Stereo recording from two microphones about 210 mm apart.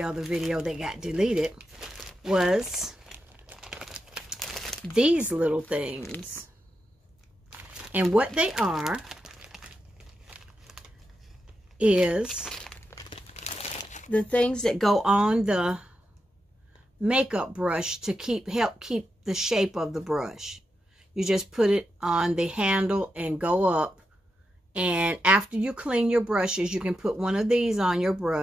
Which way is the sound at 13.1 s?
35° left (ahead or behind).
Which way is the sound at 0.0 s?
5° right (ahead or behind).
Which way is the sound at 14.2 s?
5° left (ahead or behind).